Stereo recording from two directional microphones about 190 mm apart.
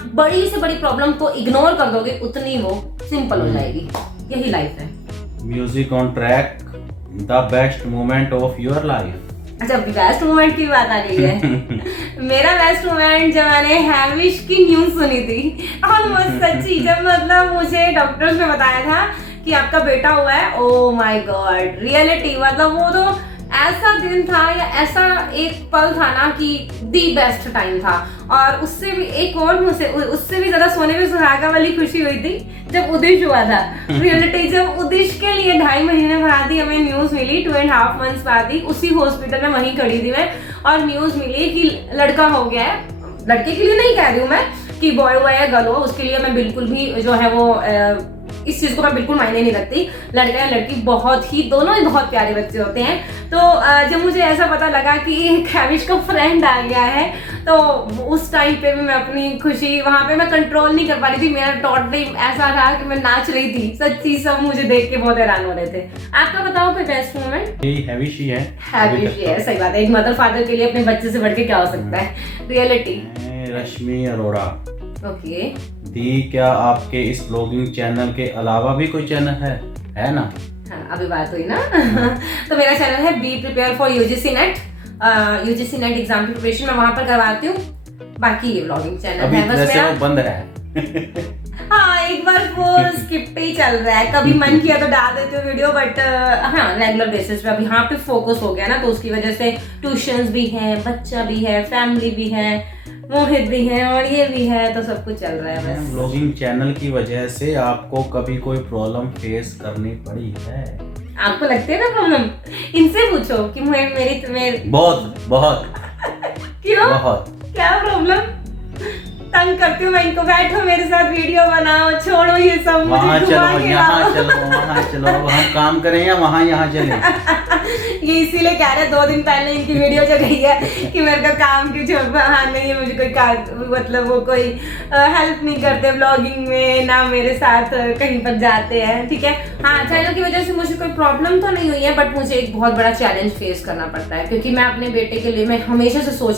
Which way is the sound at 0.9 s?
15° left (ahead or behind).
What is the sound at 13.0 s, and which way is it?
A woman's voice, 15° left (ahead or behind).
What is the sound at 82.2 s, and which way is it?
A woman's voice, 15° left (ahead or behind).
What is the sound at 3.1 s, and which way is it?
A woman's voice, 15° left (ahead or behind).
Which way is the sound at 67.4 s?
Centre (ahead or behind).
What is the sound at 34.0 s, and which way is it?
A woman's voice, 10° left (ahead or behind).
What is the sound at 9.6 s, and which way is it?
A woman's voice, 15° left (ahead or behind).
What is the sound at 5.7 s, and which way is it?
Speech, 5° right (ahead or behind).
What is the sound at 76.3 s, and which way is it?
Speech, 10° right (ahead or behind).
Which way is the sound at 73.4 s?
5° right (ahead or behind).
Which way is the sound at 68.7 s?
15° left (ahead or behind).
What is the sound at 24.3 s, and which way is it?
A woman's voice, 15° left (ahead or behind).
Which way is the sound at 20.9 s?
15° left (ahead or behind).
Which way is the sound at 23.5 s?
15° left (ahead or behind).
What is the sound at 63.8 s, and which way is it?
A woman's voice, 15° left (ahead or behind).